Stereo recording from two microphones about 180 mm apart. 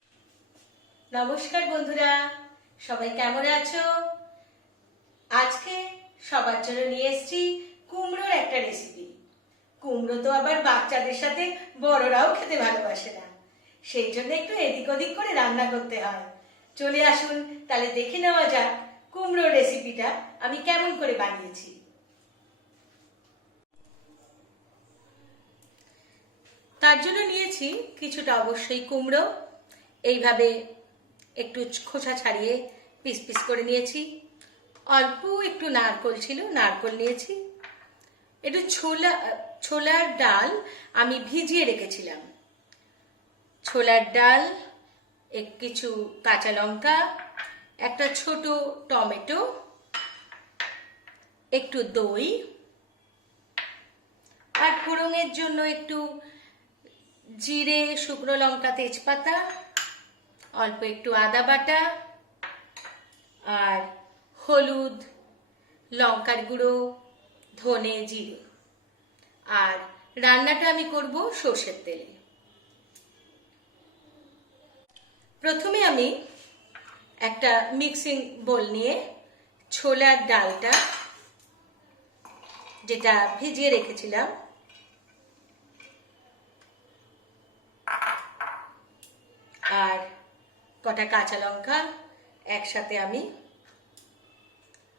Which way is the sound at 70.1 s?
60° right (ahead or behind).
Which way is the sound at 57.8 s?
60° right (ahead or behind).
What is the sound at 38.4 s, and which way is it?
A woman's voice, 60° right (ahead or behind).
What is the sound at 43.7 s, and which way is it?
A woman's voice, 60° right (ahead or behind).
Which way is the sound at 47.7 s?
65° right (ahead or behind).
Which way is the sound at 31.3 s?
55° right (ahead or behind).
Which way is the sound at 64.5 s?
70° right (ahead or behind).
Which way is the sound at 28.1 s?
55° right (ahead or behind).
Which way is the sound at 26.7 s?
70° right (ahead or behind).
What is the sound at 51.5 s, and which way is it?
A woman's voice, 70° right (ahead or behind).